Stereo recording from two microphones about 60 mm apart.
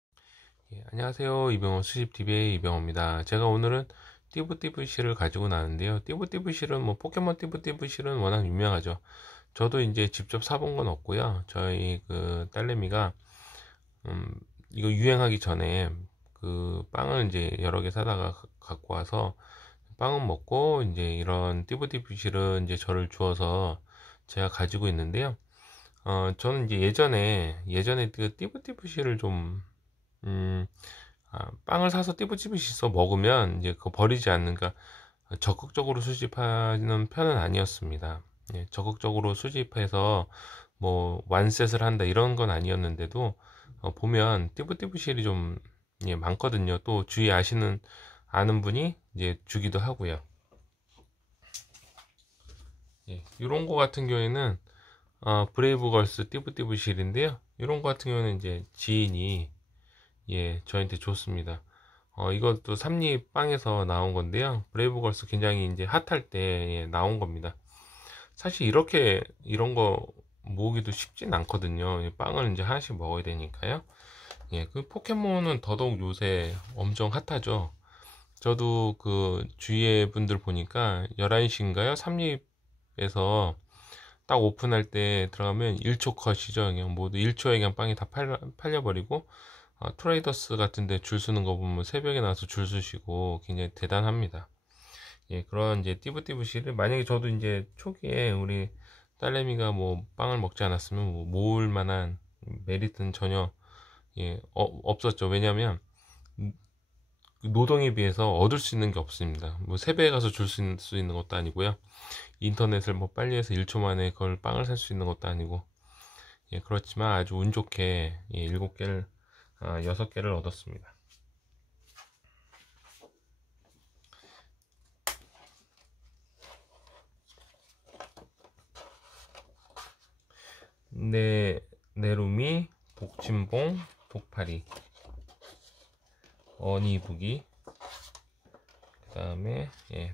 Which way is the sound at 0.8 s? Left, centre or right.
Left.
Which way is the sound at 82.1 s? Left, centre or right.
Left.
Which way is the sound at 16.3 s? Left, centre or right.
Left.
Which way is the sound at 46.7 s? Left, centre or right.
Left.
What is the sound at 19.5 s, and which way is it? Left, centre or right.
Speech, left.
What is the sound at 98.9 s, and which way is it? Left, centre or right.
Speech, left.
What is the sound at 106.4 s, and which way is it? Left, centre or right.
Speech, left.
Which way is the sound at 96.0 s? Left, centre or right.
Centre.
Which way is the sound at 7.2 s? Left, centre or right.
Left.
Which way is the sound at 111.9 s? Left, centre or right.
Centre.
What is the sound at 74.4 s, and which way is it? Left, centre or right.
Speech, centre.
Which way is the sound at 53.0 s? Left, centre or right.
Centre.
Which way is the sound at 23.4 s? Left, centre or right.
Left.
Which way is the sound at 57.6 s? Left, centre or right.
Centre.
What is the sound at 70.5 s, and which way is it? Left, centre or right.
Speech, left.